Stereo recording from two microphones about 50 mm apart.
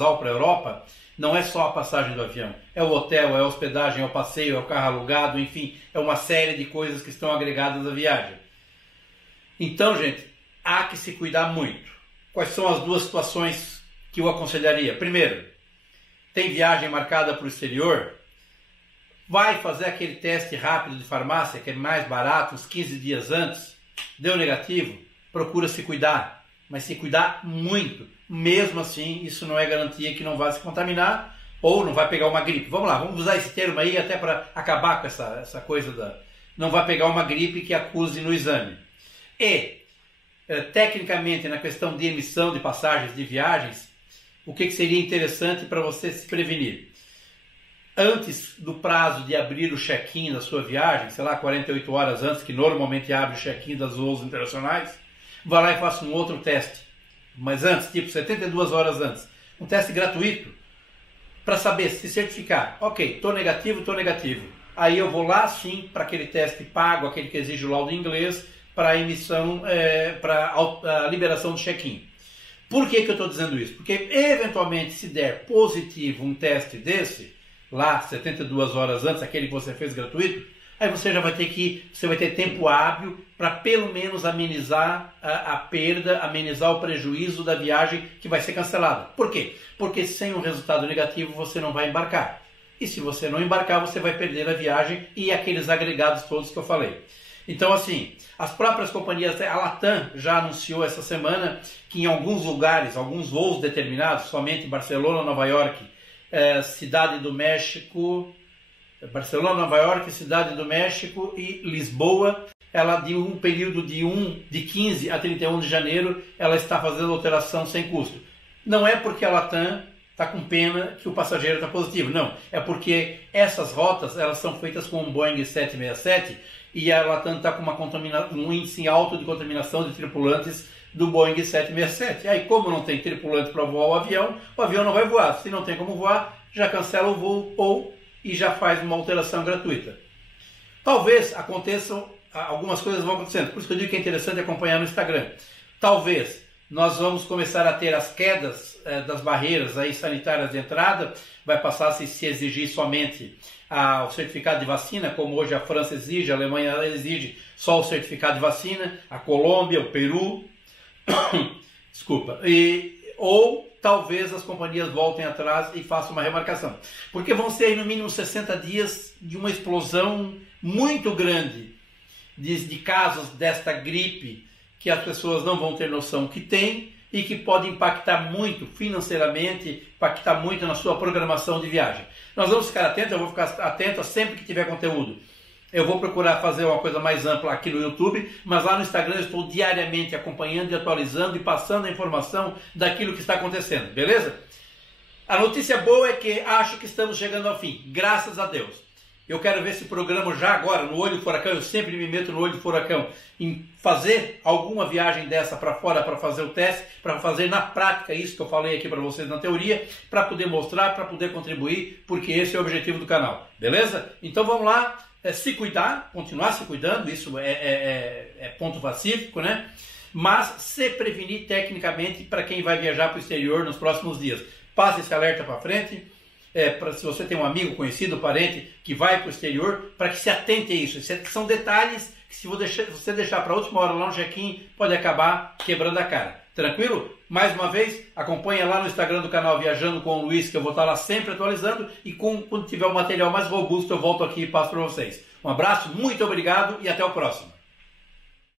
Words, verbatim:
para a Europa, não é só a passagem do avião, é o hotel, é a hospedagem, é o passeio, é o carro alugado, enfim, é uma série de coisas que estão agregadas à viagem. Então, gente, há que se cuidar muito. Quais são as duas situações que eu aconselharia? Primeiro, tem viagem marcada para o exterior? Vai fazer aquele teste rápido de farmácia, que é mais barato, uns quinze dias antes, deu negativo, procura se cuidar, mas se cuidar muito. Mesmo assim, isso não é garantia que não vai se contaminar ou não vai pegar uma gripe. Vamos lá, vamos usar esse termo aí até para acabar com essa, essa coisa da... Não vai pegar uma gripe que acuse no exame. E, eh, tecnicamente, na questão de emissão de passagens de viagens, o que, que seria interessante para você se prevenir? Antes do prazo de abrir o check-in da sua viagem, sei lá, quarenta e oito horas antes, que normalmente abre o check-in das voos internacionais, vai lá e faça um outro teste. Mas antes, tipo setenta e duas horas antes. Um teste gratuito para saber, se certificar. Ok, estou negativo, estou negativo. Aí eu vou lá sim para aquele teste pago, aquele que exige o laudo em inglês, para a emissão, é, para a liberação do check-in. Por que, que eu estou dizendo isso? Porque eventualmente se der positivo um teste desse, lá setenta e duas horas antes, aquele que você fez gratuito, aí você já vai ter que, você vai ter tempo hábil para pelo menos amenizar a, a perda, amenizar o prejuízo da viagem que vai ser cancelada. Por quê? Porque sem um resultado negativo você não vai embarcar. E se você não embarcar, você vai perder a viagem e aqueles agregados todos que eu falei. Então, assim, as próprias companhias, a Latam já anunciou essa semana que em alguns lugares, alguns voos determinados, somente Barcelona, Nova York, É, Cidade do México, Barcelona, Nova York, Cidade do México e Lisboa, ela de um período de, um, de quinze a trinta e um de janeiro, ela está fazendo alteração sem custo. Não é porque a Latam está com pena que o passageiro está positivo, não. É porque essas rotas elas são feitas com um Boeing sete sessenta e sete e a Latam está com uma um índice alto de contaminação de tripulantes do Boeing sete sessenta e sete. Aí, como não tem tripulante para voar o avião, o avião não vai voar. Se não tem como voar, já cancela o voo ou e já faz uma alteração gratuita. Talvez aconteçam, algumas coisas vão acontecendo. Por isso que eu digo que é interessante acompanhar no Instagram. Talvez nós vamos começar a ter as quedas eh, das barreiras aí sanitárias de entrada. Vai passar a se, se exigir somente a, o certificado de vacina, como hoje a França exige, a Alemanha exige só o certificado de vacina, a Colômbia, o Peru... Desculpa. E, ou talvez as companhias voltem atrás e façam uma remarcação. Porque vão ser aí, no mínimo sessenta dias de uma explosão muito grande de, de casos desta gripe que as pessoas não vão ter noção que tem e que pode impactar muito financeiramente, impactar muito na sua programação de viagem. Nós vamos ficar atentos, eu vou ficar atento sempre que tiver conteúdo. Eu vou procurar fazer uma coisa mais ampla aqui no YouTube, mas lá no Instagram eu estou diariamente acompanhando e atualizando e passando a informação daquilo que está acontecendo, beleza? A notícia boa é que acho que estamos chegando ao fim, graças a Deus. Eu quero ver esse programa já agora, no Olho do Furacão, eu sempre me meto no Olho do Furacão, em fazer alguma viagem dessa para fora para fazer o teste, para fazer na prática isso que eu falei aqui para vocês na teoria, para poder mostrar, para poder contribuir, porque esse é o objetivo do canal, beleza? Então vamos lá. É se cuidar, continuar se cuidando, isso é, é, é ponto pacífico, né? Mas se prevenir tecnicamente para quem vai viajar para o exterior nos próximos dias. Passe esse alerta para frente, é, pra, se você tem um amigo, conhecido, parente que vai para o exterior, para que se atente a isso. São detalhes que se você deixar para a última hora lá no check-in, pode acabar quebrando a cara. Tranquilo? Mais uma vez, acompanha lá no Instagram do canal Viajando com o Luiz, que eu vou estar lá sempre atualizando, e com, quando tiver um material mais robusto eu volto aqui e passo para vocês. Um abraço, muito obrigado e até o próximo.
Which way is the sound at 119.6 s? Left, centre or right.
Centre.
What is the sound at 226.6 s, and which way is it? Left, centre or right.
A man's voice, centre.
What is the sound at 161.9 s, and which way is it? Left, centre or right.
Speech, left.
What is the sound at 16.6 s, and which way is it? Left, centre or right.
Speech, centre.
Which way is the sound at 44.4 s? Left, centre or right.
Centre.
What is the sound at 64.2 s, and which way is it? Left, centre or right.
Speech, centre.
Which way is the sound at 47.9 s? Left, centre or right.
Centre.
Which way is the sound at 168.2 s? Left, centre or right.
Centre.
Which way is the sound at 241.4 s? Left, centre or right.
Left.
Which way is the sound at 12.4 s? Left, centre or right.
Left.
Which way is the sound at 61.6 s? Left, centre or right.
Centre.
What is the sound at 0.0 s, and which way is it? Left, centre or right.
Speech, left.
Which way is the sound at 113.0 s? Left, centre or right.
Centre.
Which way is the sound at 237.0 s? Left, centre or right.
Centre.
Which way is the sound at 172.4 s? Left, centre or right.
Left.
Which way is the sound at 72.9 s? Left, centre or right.
Centre.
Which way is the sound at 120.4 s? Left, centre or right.
Centre.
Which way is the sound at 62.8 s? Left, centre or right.
Left.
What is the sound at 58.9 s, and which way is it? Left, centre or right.
Speech, centre.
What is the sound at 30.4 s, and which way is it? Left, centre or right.
Speech, centre.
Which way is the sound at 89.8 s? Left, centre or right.
Left.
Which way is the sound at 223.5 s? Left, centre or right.
Left.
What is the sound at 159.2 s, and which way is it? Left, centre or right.
Speech, left.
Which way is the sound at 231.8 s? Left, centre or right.
Left.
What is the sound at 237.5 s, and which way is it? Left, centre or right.
Speech, left.